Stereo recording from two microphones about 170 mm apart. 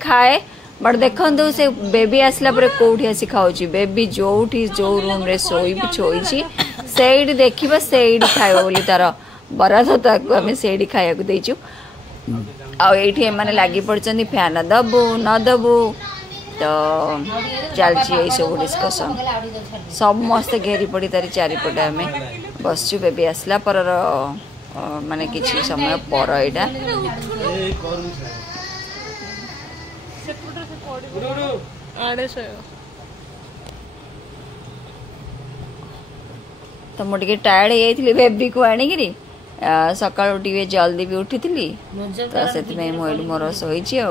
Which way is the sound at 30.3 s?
45° right (ahead or behind).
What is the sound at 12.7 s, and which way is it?
A woman's voice, 5° left (ahead or behind).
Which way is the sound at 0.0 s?
5° left (ahead or behind).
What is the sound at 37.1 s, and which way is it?
A woman's voice, 10° left (ahead or behind).